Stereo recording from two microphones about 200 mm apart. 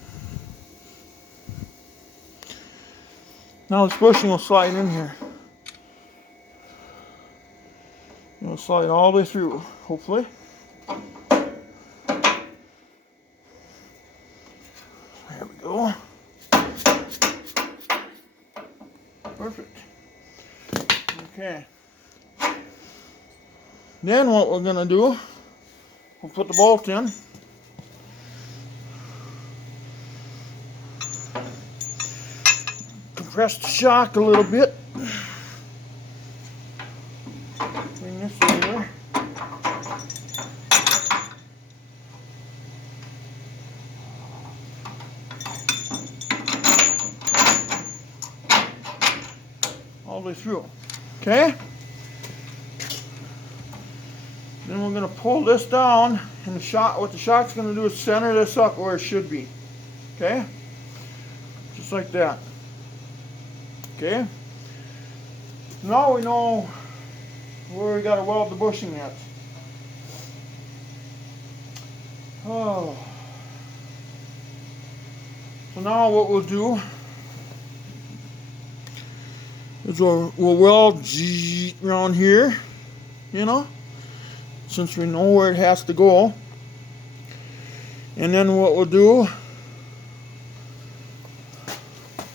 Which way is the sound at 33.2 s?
10° left (ahead or behind).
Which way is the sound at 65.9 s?
5° left (ahead or behind).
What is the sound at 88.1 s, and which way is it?
Speech, 10° left (ahead or behind).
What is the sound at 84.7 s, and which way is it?
Speech, 25° left (ahead or behind).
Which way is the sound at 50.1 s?
5° left (ahead or behind).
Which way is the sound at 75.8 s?
5° left (ahead or behind).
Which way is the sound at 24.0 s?
20° left (ahead or behind).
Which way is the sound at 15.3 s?
20° left (ahead or behind).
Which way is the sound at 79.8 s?
20° left (ahead or behind).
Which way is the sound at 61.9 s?
10° left (ahead or behind).